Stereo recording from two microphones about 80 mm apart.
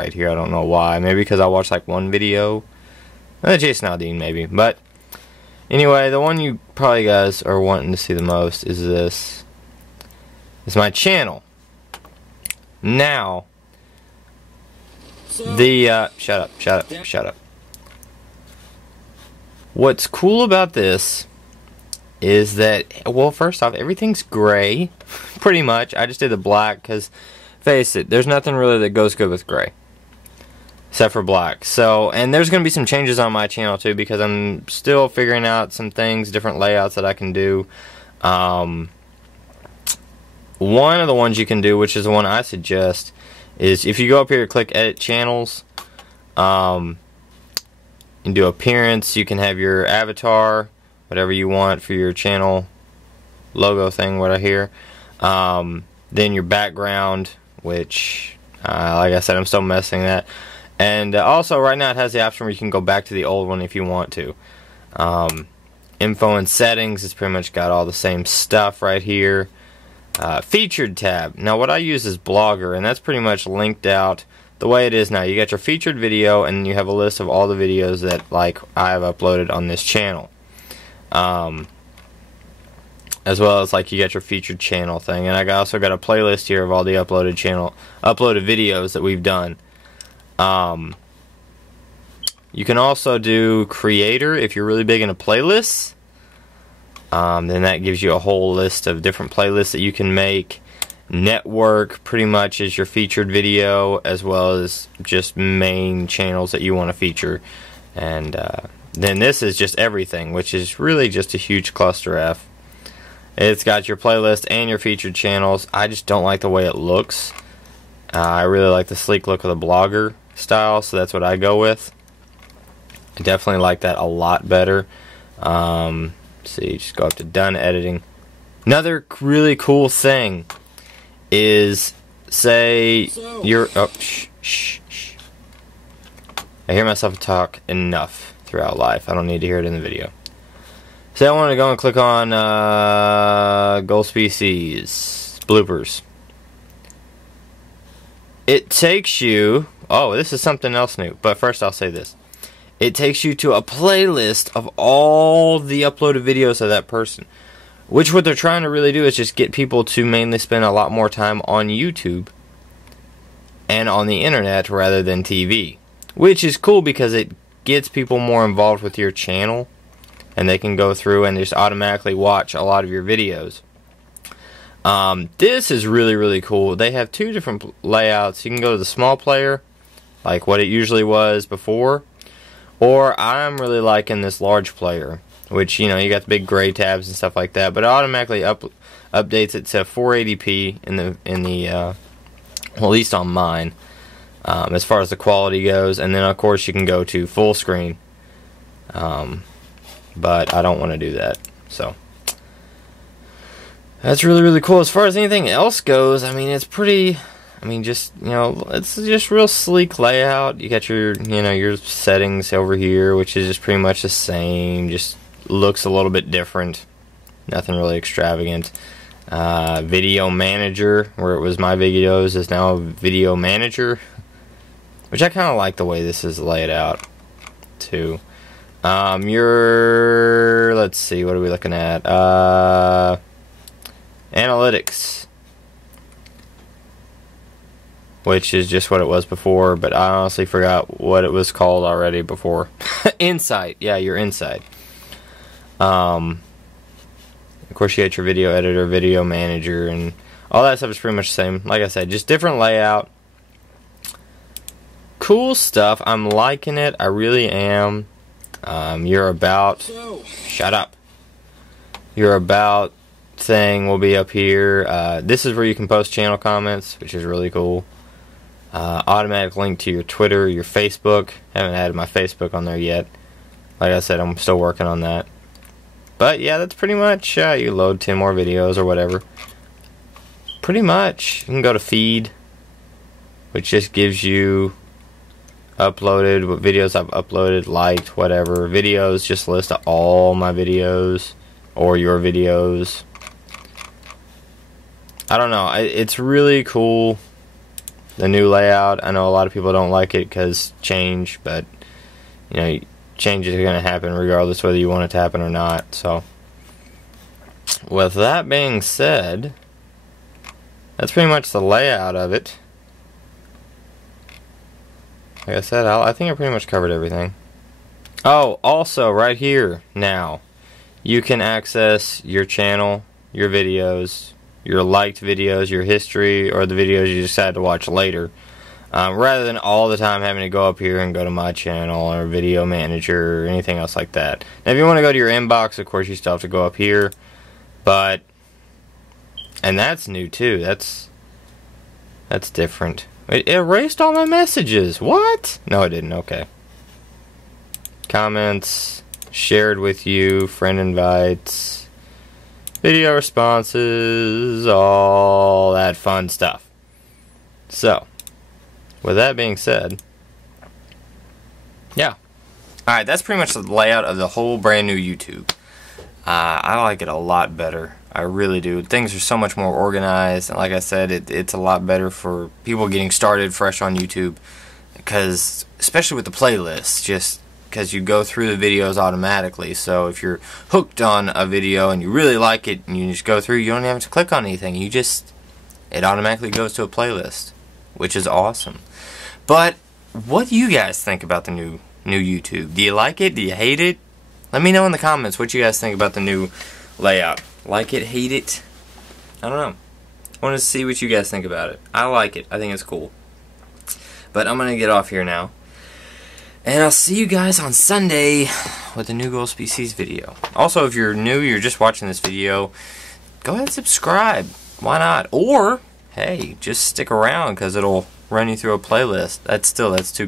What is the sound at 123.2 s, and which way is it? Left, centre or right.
Speech, centre.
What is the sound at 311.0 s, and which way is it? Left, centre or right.
Speech, centre.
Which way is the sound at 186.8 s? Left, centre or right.
Centre.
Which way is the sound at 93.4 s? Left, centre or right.
Left.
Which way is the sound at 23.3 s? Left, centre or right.
Centre.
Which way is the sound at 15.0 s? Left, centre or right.
Centre.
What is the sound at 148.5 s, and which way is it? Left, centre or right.
Speech, centre.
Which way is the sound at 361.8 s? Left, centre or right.
Left.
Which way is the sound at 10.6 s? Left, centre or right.
Centre.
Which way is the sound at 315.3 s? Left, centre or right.
Centre.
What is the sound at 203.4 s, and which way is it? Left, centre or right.
Speech, centre.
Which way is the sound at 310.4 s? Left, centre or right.
Centre.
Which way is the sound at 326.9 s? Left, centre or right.
Centre.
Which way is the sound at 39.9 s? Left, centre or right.
Centre.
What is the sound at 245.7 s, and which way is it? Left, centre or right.
Speech, left.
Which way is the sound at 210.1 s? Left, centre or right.
Centre.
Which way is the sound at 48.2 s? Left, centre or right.
Centre.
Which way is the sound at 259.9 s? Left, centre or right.
Centre.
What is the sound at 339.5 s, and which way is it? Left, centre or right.
Speech, centre.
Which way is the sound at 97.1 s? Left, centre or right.
Left.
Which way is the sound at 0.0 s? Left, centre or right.
Left.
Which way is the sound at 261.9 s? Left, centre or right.
Centre.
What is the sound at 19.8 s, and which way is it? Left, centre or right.
Speech, centre.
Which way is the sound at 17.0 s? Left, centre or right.
Centre.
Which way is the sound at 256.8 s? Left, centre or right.
Centre.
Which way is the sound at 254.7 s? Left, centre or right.
Centre.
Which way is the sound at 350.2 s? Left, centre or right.
Centre.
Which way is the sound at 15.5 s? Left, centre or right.
Centre.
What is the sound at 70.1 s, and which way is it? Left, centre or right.
Speech, centre.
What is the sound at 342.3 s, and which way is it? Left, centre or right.
Speech, centre.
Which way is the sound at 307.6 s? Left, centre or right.
Centre.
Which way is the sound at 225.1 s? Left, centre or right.
Centre.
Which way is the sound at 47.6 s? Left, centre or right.
Centre.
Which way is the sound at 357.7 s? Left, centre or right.
Centre.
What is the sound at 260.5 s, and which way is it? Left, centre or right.
Speech, centre.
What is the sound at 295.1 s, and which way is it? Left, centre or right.
Speech, centre.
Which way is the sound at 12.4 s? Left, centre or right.
Centre.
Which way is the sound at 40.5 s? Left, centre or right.
Centre.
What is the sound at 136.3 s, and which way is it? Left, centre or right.
Speech, centre.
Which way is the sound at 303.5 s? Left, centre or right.
Centre.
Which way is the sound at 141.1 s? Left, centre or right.
Centre.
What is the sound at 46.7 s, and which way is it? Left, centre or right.
Speech, left.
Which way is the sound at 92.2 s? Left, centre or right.
Left.